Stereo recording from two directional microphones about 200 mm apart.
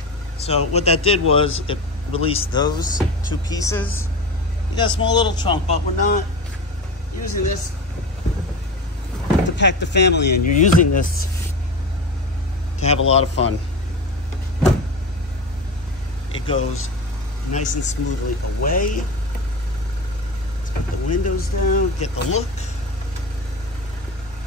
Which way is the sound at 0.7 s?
30° left (ahead or behind).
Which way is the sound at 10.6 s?
40° left (ahead or behind).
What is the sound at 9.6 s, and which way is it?
Speech, 60° left (ahead or behind).